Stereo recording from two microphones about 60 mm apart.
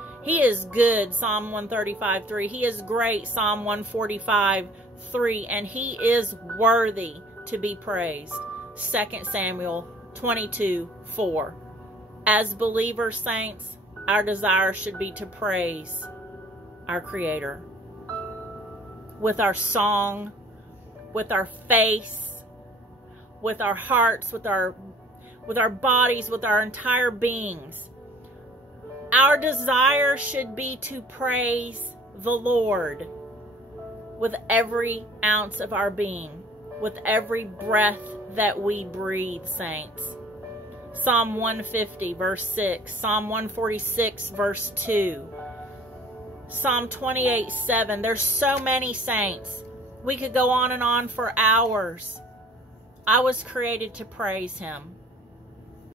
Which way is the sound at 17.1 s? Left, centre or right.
Right.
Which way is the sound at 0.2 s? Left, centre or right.
Right.